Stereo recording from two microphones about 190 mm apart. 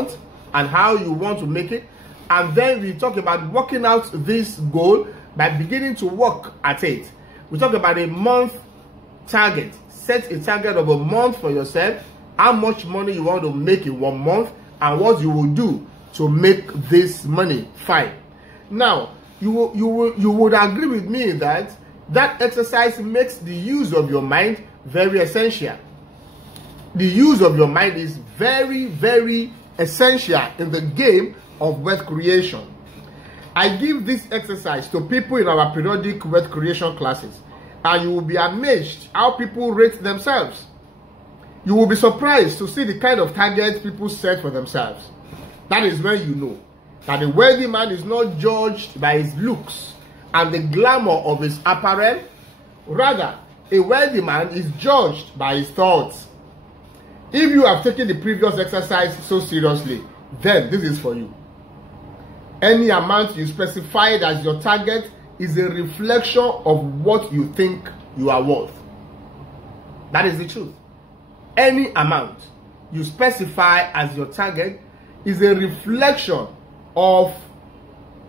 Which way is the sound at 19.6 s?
15° right (ahead or behind).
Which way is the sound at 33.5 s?
10° right (ahead or behind).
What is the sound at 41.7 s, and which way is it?
Speech, 10° right (ahead or behind).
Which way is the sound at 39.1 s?
10° right (ahead or behind).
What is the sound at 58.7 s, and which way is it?
Speech, 10° right (ahead or behind).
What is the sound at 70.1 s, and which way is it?
Speech, 10° right (ahead or behind).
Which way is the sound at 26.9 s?
15° right (ahead or behind).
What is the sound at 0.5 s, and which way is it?
A man's voice, 15° right (ahead or behind).